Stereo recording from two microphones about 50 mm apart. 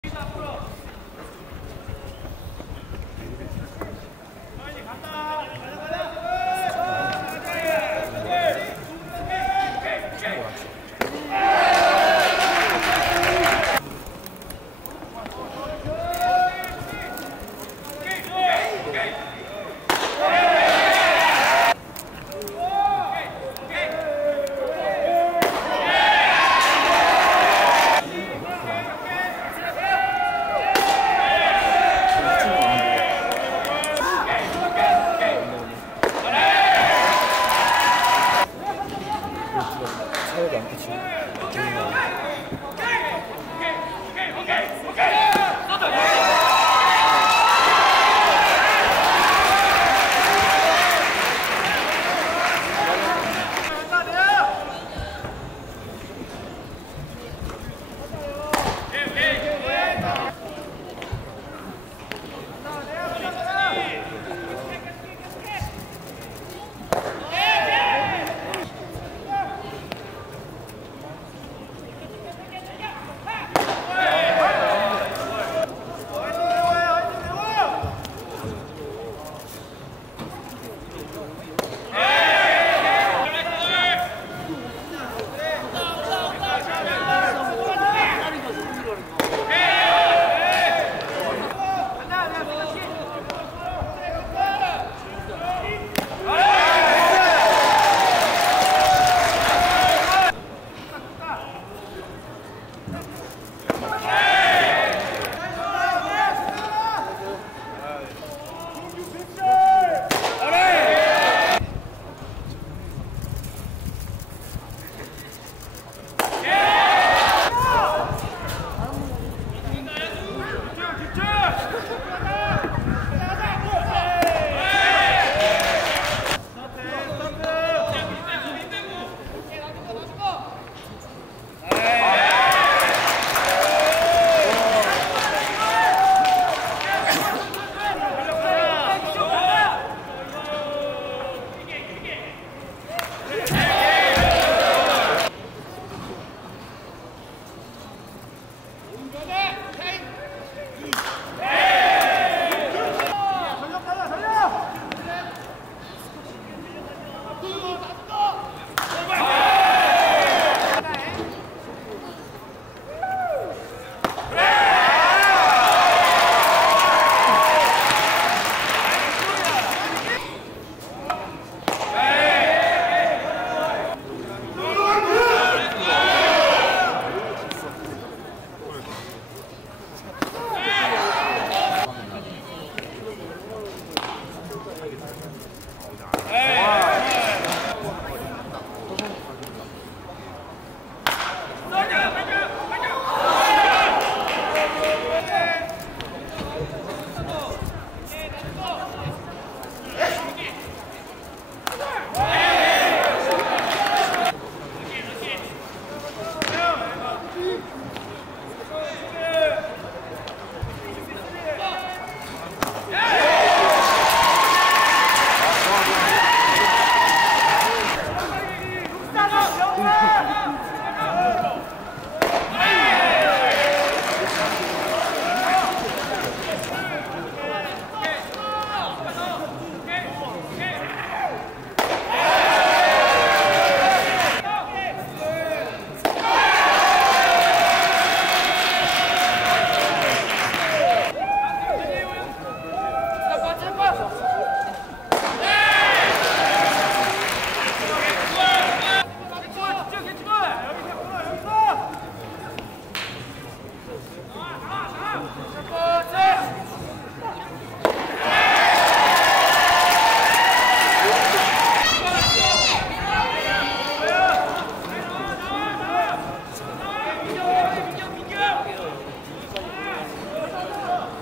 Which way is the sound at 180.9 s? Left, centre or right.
Right.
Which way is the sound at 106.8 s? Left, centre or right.
Left.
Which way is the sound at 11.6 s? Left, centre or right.
Right.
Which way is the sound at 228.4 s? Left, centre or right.
Right.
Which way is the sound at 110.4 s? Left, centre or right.
Left.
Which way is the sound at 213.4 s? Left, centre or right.
Centre.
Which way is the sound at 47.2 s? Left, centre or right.
Centre.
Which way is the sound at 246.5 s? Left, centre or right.
Left.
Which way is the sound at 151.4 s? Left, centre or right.
Right.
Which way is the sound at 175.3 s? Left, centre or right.
Left.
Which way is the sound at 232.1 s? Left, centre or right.
Right.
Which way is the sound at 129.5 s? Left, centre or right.
Right.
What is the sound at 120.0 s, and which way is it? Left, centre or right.
Clip-clop, centre.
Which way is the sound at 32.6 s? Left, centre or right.
Left.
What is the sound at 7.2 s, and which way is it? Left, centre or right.
Run, left.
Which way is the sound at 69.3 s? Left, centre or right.
Right.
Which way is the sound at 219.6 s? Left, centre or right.
Left.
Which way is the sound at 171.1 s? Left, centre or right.
Right.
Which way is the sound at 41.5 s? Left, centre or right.
Right.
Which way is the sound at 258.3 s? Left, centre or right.
Left.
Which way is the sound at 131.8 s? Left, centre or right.
Left.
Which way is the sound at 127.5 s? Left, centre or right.
Left.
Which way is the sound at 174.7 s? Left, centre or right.
Right.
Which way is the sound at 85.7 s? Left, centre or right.
Right.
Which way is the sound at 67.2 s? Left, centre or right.
Right.